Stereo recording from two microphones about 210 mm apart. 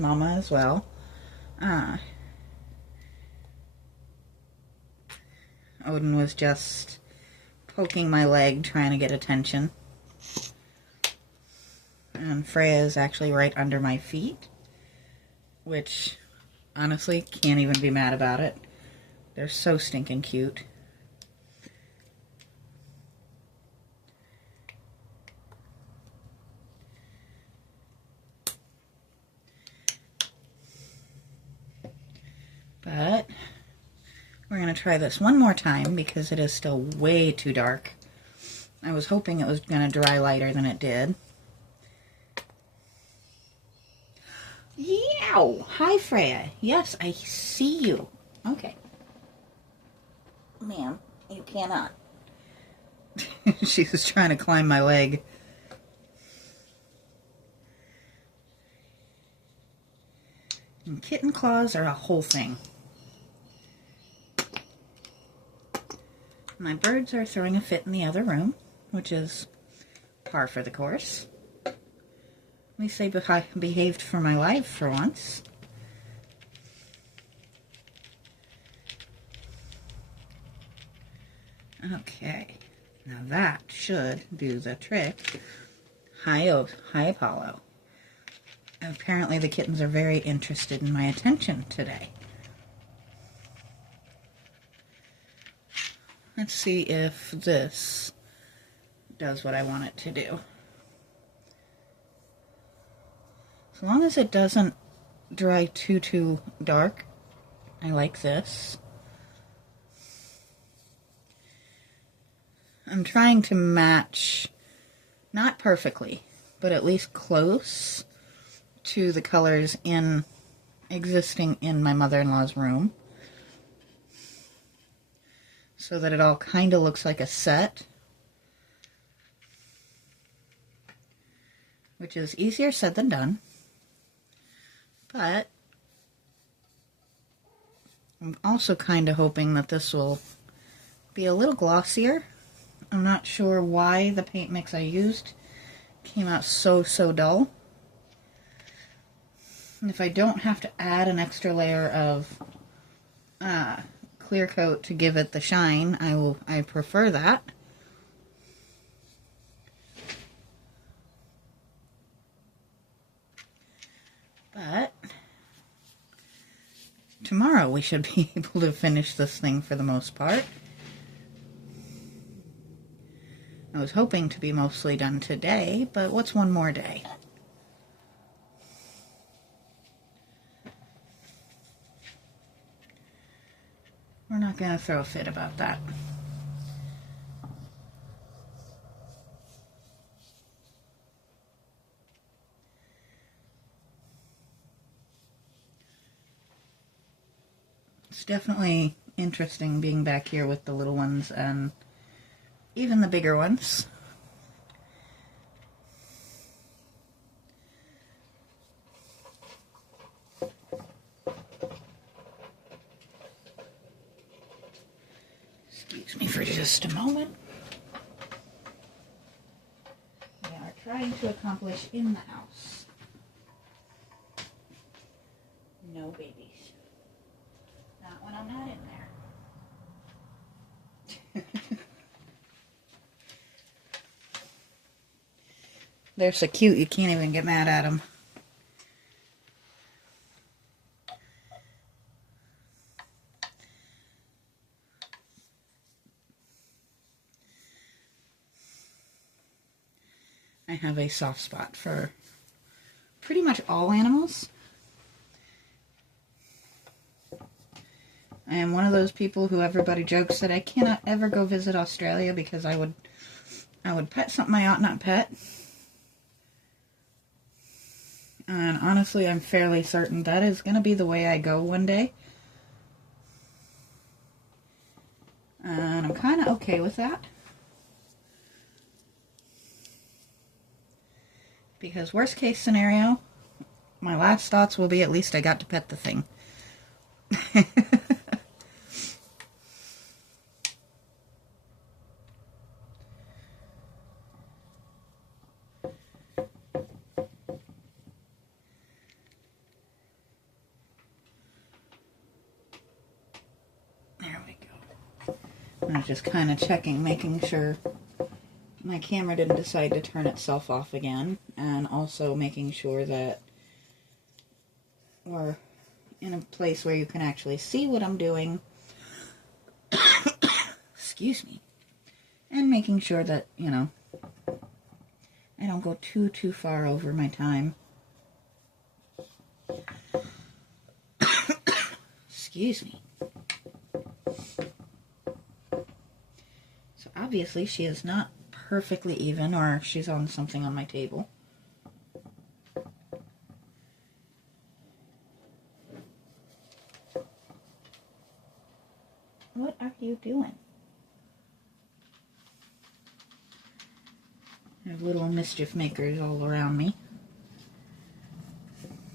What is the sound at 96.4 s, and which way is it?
Speech, 55° right (ahead or behind).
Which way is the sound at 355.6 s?
50° right (ahead or behind).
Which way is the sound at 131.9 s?
55° right (ahead or behind).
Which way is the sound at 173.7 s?
55° right (ahead or behind).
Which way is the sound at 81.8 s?
55° right (ahead or behind).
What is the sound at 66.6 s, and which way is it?
Speech, 55° right (ahead or behind).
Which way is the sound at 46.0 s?
50° right (ahead or behind).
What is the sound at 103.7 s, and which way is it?
Speech, 55° right (ahead or behind).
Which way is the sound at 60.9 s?
55° right (ahead or behind).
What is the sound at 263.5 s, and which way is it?
Speech, 55° right (ahead or behind).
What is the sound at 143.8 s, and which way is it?
Speech, 55° right (ahead or behind).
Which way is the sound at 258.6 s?
50° right (ahead or behind).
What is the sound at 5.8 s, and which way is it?
Speech, 60° right (ahead or behind).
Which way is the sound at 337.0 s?
50° right (ahead or behind).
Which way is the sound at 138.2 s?
60° right (ahead or behind).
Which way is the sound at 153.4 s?
50° right (ahead or behind).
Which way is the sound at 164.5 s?
55° right (ahead or behind).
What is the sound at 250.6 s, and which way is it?
Speech, 55° right (ahead or behind).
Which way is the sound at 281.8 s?
55° right (ahead or behind).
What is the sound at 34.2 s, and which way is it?
Speech, 55° right (ahead or behind).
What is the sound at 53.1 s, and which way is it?
Speech, 60° right (ahead or behind).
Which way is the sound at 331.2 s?
55° right (ahead or behind).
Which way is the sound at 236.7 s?
60° right (ahead or behind).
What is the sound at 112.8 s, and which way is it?
Speech, 55° right (ahead or behind).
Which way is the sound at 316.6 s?
45° right (ahead or behind).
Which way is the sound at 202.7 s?
60° right (ahead or behind).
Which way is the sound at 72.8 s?
55° right (ahead or behind).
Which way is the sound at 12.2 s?
55° right (ahead or behind).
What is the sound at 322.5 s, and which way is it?
Speech, 45° right (ahead or behind).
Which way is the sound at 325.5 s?
50° right (ahead or behind).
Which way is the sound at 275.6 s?
45° right (ahead or behind).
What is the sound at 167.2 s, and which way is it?
Speech, 60° right (ahead or behind).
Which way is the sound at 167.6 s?
60° right (ahead or behind).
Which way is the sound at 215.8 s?
50° right (ahead or behind).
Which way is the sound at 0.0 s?
55° right (ahead or behind).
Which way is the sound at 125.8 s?
55° right (ahead or behind).